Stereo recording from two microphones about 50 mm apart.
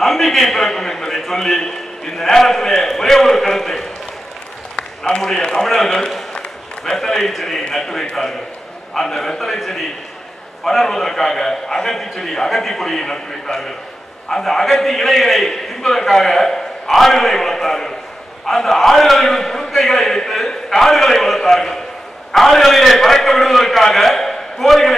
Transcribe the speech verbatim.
நம்பிக்கை பிறக்கும் என்பதை சொல்லி இந்த நேரத்திலே ஒரே ஒரு கருத்தை, நம்முடைய தமிழர்கள் வெத்தலை செடியை நட்டு வைத்தார்கள். அந்த வெத்தலை செடி படர்வதற்காக அகத்தி செடி அகத்தி கொடியை நட்டு வைத்தார்கள். அந்த அகத்தி இலைகளை தின்பதற்காக ஆடுகளை வளர்த்தார்கள். அந்த ஆடுகளின் புழுக்கைகளை வைத்து காடுகளை வளர்த்தார்கள். காடுகளிலே பறக்க விடுவதற்காக கோழிகளை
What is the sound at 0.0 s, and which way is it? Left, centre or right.
A man's voice, centre.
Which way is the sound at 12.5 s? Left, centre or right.
Centre.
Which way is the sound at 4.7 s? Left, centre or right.
Centre.